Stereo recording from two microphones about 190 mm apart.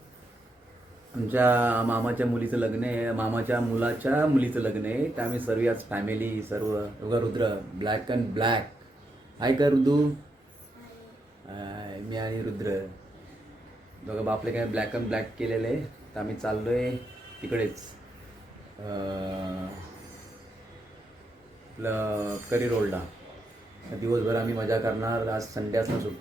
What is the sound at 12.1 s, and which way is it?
Speech, 20° right (ahead or behind).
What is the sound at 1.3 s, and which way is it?
Speech, 10° right (ahead or behind).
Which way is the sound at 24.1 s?
15° right (ahead or behind).